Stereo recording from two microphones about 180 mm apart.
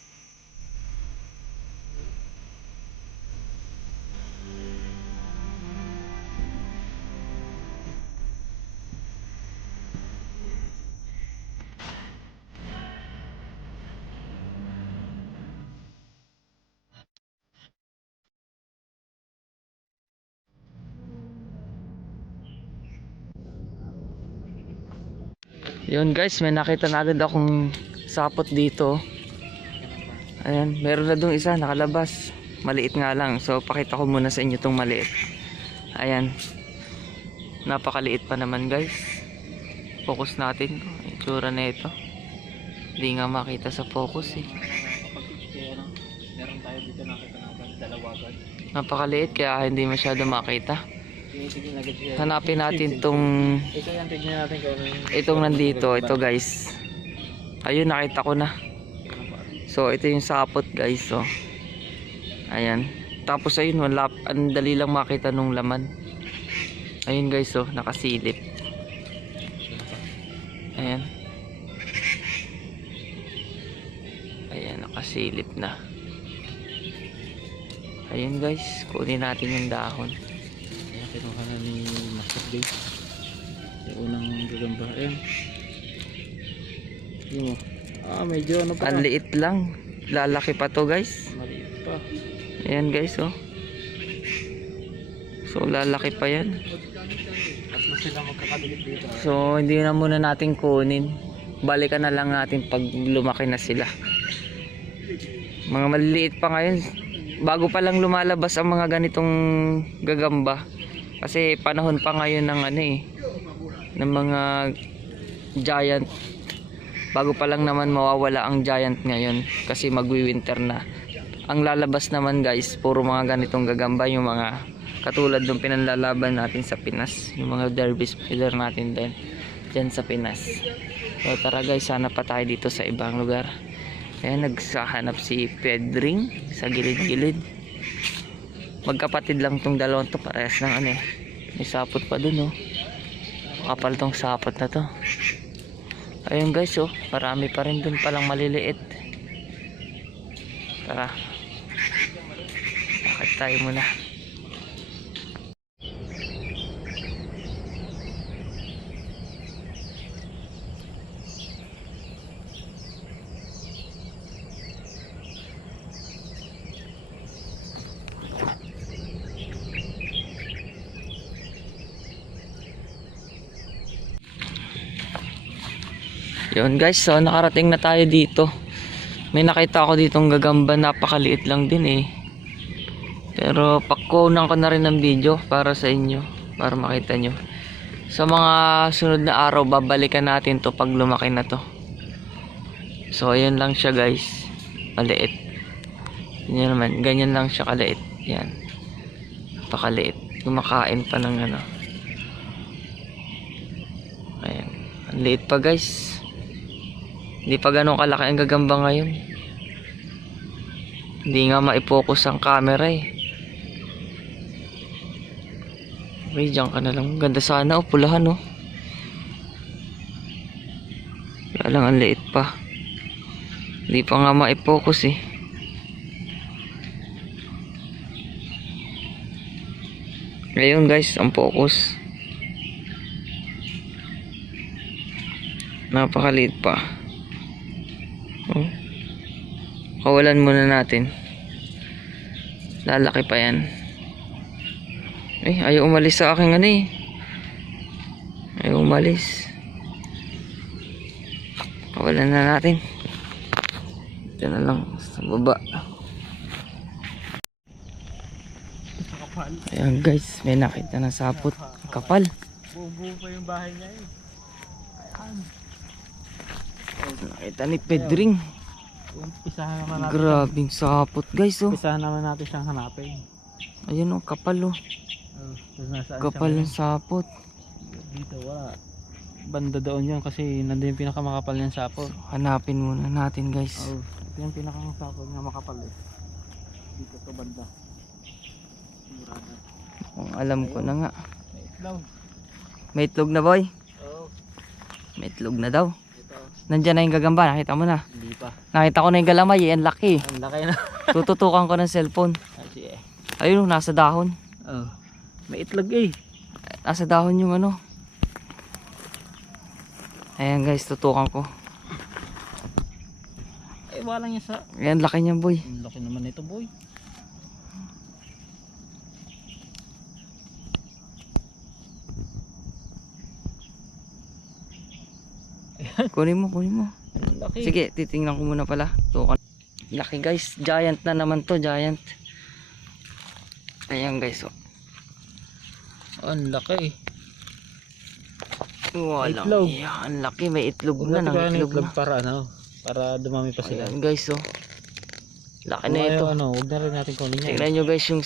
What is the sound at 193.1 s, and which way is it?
Speech, 10° left (ahead or behind).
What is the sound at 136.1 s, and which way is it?
Speech, centre (ahead or behind).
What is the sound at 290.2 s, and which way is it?
Speech, centre (ahead or behind).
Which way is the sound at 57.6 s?
10° left (ahead or behind).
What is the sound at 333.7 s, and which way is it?
Speech, 5° left (ahead or behind).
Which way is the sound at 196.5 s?
10° left (ahead or behind).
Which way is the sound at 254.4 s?
15° left (ahead or behind).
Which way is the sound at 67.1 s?
5° left (ahead or behind).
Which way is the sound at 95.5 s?
5° left (ahead or behind).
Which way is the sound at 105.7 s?
15° left (ahead or behind).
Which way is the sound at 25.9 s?
5° left (ahead or behind).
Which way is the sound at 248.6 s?
10° left (ahead or behind).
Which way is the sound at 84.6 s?
60° left (ahead or behind).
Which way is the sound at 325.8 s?
Centre (ahead or behind).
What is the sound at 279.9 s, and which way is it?
Speech, centre (ahead or behind).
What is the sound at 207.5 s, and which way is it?
Speech, 10° left (ahead or behind).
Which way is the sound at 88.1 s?
50° left (ahead or behind).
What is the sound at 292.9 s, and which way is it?
Speech, centre (ahead or behind).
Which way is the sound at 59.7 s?
10° left (ahead or behind).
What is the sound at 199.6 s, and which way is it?
Speech, 10° left (ahead or behind).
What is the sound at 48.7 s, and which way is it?
Speech, 10° left (ahead or behind).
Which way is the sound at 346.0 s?
50° right (ahead or behind).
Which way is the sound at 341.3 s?
50° right (ahead or behind).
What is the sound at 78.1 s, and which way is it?
Speech, 10° left (ahead or behind).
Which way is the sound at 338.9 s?
Centre (ahead or behind).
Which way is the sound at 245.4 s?
15° left (ahead or behind).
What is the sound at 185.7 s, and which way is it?
Speech, centre (ahead or behind).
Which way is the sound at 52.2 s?
25° left (ahead or behind).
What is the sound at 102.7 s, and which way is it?
Speech, 30° left (ahead or behind).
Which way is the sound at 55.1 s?
5° left (ahead or behind).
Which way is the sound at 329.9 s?
15° left (ahead or behind).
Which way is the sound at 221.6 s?
5° left (ahead or behind).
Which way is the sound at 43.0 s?
10° left (ahead or behind).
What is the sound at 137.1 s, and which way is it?
Speech, 20° left (ahead or behind).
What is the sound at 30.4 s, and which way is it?
Speech, 15° left (ahead or behind).